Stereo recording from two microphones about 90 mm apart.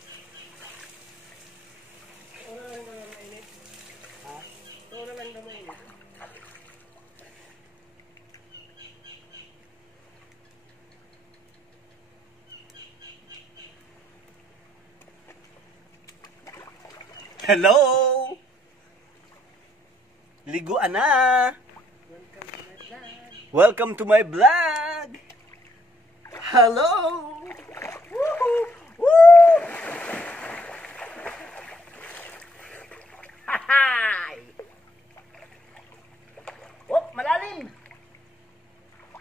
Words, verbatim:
Una lang daw mainit. Ha? Una lang daw mainit. Hello! Liguan na! Welcome to my vlog! Hello! Woohoo! Woo! Hi! Oh, malalim!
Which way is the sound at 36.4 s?
5° left (ahead or behind).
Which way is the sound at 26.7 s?
Centre (ahead or behind).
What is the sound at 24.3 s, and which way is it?
Speech, 5° right (ahead or behind).